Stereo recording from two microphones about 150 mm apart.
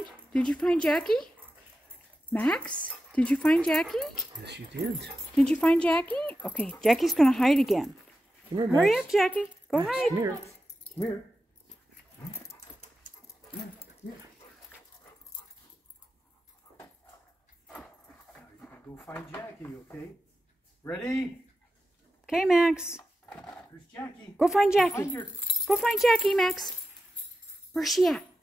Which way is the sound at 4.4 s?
90° right.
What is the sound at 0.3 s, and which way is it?
Speech, 5° left (ahead or behind).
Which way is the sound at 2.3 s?
5° left (ahead or behind).